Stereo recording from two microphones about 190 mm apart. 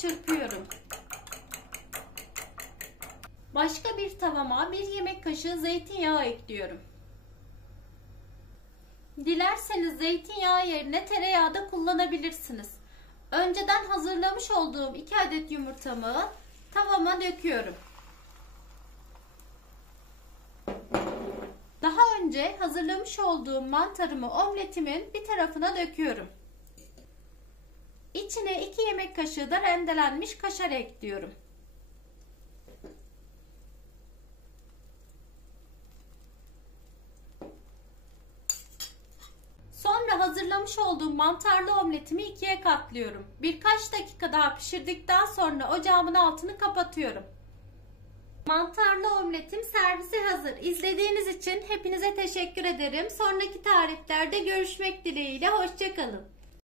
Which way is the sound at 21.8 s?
50° left (ahead or behind).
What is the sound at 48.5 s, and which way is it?
A woman's voice, 55° right (ahead or behind).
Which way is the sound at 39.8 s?
60° left (ahead or behind).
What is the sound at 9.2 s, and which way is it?
A woman's voice, 60° left (ahead or behind).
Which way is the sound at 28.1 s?
50° left (ahead or behind).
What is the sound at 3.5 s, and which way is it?
A woman's voice, 55° left (ahead or behind).